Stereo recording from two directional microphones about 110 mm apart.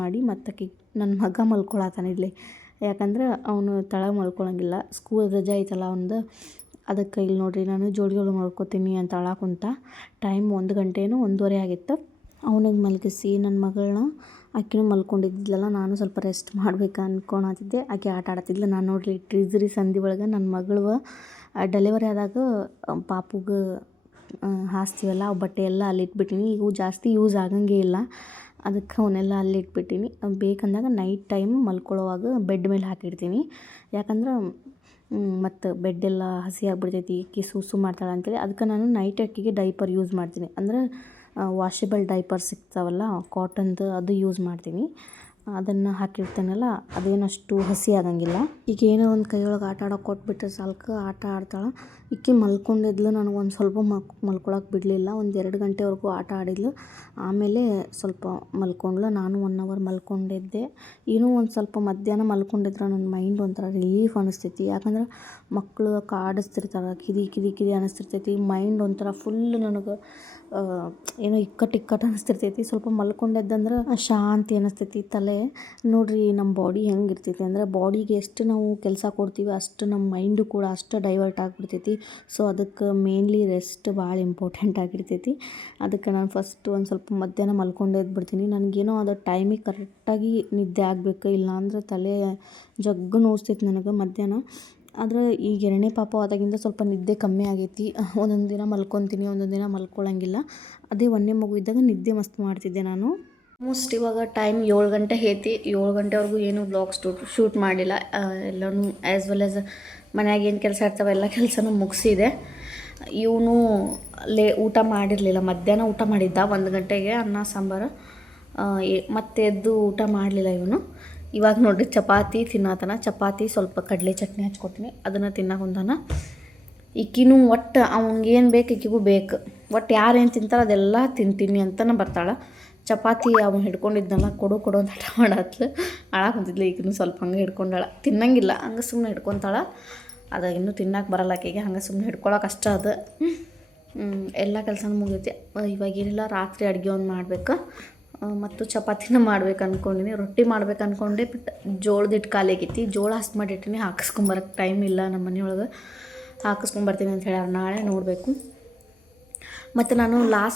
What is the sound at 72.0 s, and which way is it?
A woman's voice, 25° left (ahead or behind).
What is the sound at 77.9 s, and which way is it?
Speech, 55° left (ahead or behind).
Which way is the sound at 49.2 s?
25° left (ahead or behind).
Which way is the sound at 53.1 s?
5° left (ahead or behind).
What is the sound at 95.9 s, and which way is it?
A woman's voice, 45° left (ahead or behind).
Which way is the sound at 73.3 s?
35° left (ahead or behind).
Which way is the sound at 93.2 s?
50° left (ahead or behind).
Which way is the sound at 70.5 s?
25° left (ahead or behind).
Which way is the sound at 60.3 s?
15° left (ahead or behind).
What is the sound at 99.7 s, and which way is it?
A woman's voice, 50° left (ahead or behind).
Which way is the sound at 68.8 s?
15° left (ahead or behind).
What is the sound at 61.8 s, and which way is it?
A woman's voice, 25° left (ahead or behind).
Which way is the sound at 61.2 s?
5° right (ahead or behind).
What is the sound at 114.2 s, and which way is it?
Speech, 15° left (ahead or behind).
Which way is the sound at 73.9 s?
45° left (ahead or behind).